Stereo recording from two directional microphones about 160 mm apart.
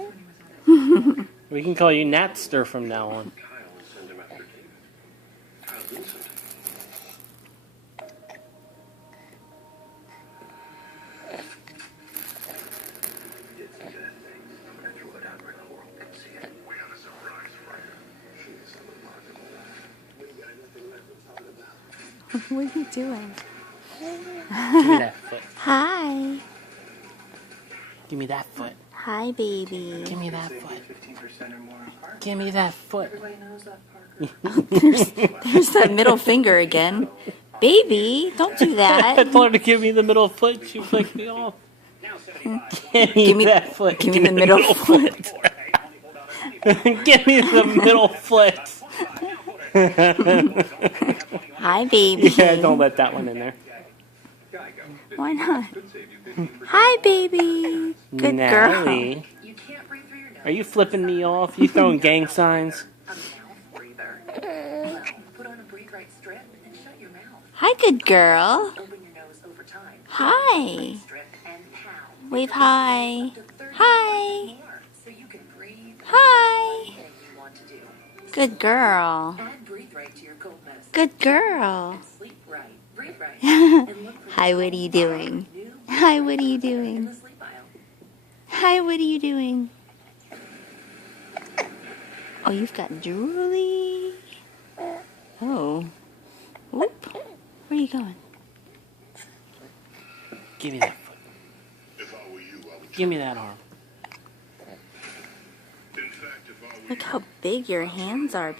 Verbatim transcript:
We can call you Natster from now on. What are you doing? Give me that foot. Hi. Give me that foot. Hi, baby. Give me that foot. Give me that foot. there's, there's that middle finger again. Baby, don't do that. I told her to give me the middle foot. She flicked me off. Give me, give me that foot. Give, give me the middle, middle foot. foot. Give me the middle foot. Hi, baby. Yeah, don't let that one in there. Why not? Hi, baby. Good Natalie. Girl. Are you flipping me off? You throwing gang signs? Hi, good girl. Hi. Wave hi. Hi. Hi. Good girl. Good girl. Hi, what are you doing? Hi, what are you doing? Hi, what are you doing? Oh, you've got drooly. Oh. Whoop. Where are you going? Give me that foot. Give me that arm. Look how big your hands are.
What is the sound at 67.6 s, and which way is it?
A child's voice, 40° left (ahead or behind).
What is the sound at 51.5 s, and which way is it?
A woman's voice, 30° left (ahead or behind).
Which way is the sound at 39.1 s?
45° right (ahead or behind).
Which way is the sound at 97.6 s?
50° left (ahead or behind).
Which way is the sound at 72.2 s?
35° left (ahead or behind).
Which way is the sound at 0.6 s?
20° left (ahead or behind).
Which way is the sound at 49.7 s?
50° right (ahead or behind).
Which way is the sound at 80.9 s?
50° left (ahead or behind).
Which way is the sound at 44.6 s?
65° right (ahead or behind).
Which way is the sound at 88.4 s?
50° left (ahead or behind).